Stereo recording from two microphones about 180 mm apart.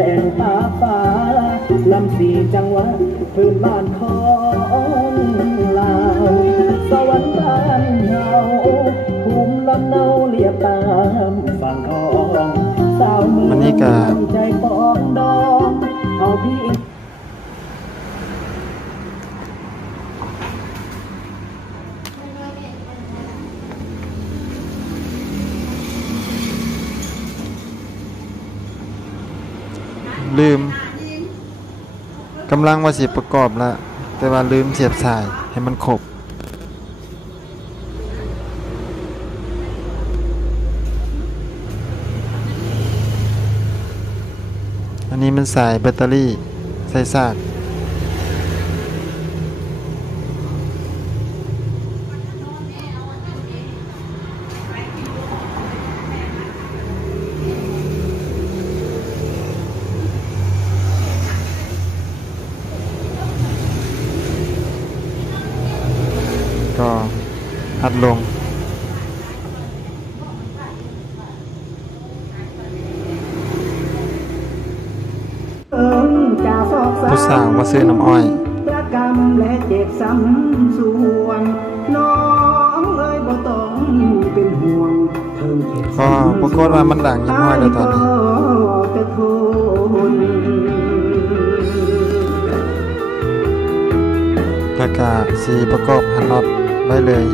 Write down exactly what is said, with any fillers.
แห่งตาฟ้าลำสีจังหวะพื้นบ้านของลาวสวรรค์บ้านเฮาภูมิลำเนาเรียบตามฝั่งทองสาวเมืองใจปองดองเขาพี่ลืมกำลังว่าสิประกอบแล้วแต่ว่าลืมเสียบสายให้มันครบอันนี้มันสายแบตเตอรี่ใส่ซากก็อัดลงผู้สาวมาซื้อน้ำอ้อยประกำและเจ็บซ้ำส่วงน้องเอ้ยบ่ต้องเป็นห่วงก็ปรากฏว่ามันดังยิ่งห้อยเลยตอนนี้แล้วก็สีประกอบหันน็อตไว้เลย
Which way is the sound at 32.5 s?
Centre (ahead or behind).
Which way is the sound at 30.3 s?
Centre (ahead or behind).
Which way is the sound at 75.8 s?
Centre (ahead or behind).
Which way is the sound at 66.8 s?
Centre (ahead or behind).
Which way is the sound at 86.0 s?
Centre (ahead or behind).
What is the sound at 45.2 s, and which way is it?
Speech, centre (ahead or behind).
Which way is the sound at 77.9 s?
Centre (ahead or behind).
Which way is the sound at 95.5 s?
Centre (ahead or behind).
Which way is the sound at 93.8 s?
Centre (ahead or behind).